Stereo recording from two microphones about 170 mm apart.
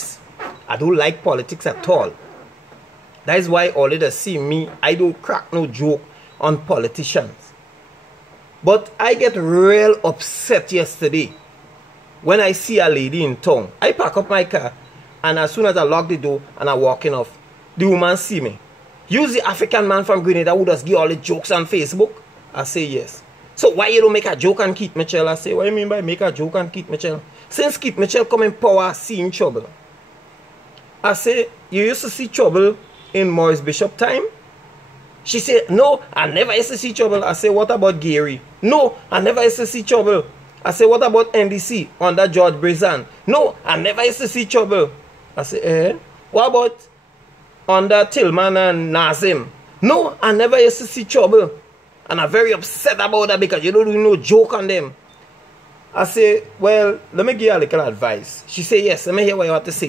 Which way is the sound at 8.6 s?
5° left (ahead or behind).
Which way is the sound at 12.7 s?
5° left (ahead or behind).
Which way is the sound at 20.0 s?
5° left (ahead or behind).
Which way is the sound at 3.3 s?
5° left (ahead or behind).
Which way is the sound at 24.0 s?
5° left (ahead or behind).